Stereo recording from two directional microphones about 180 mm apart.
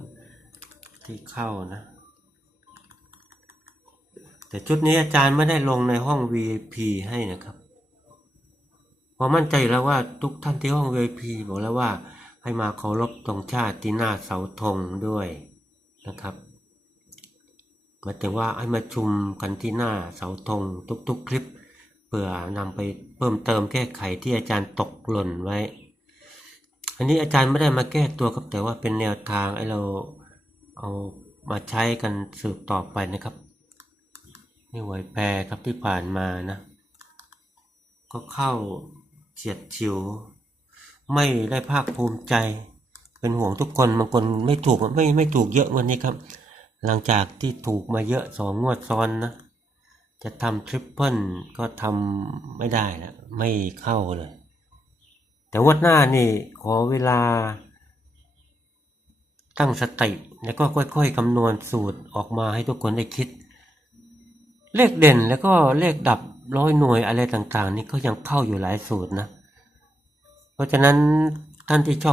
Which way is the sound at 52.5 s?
45° right (ahead or behind).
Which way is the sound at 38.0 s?
Centre (ahead or behind).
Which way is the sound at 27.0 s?
Centre (ahead or behind).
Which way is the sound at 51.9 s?
20° right (ahead or behind).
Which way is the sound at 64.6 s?
10° right (ahead or behind).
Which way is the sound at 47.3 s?
20° right (ahead or behind).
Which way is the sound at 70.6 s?
10° right (ahead or behind).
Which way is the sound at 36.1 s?
Centre (ahead or behind).